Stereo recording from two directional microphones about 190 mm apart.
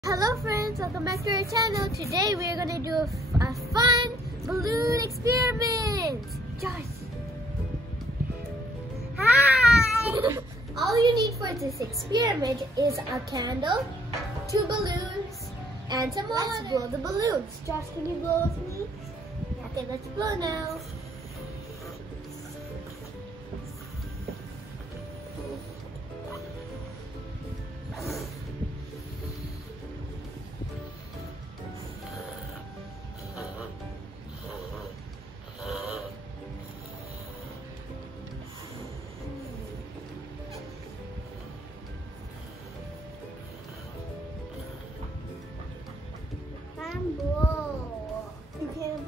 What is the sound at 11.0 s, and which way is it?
A child's voice, 15° right (ahead or behind).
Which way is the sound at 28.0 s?
Centre (ahead or behind).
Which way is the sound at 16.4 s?
20° right (ahead or behind).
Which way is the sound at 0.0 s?
15° right (ahead or behind).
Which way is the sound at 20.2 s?
20° right (ahead or behind).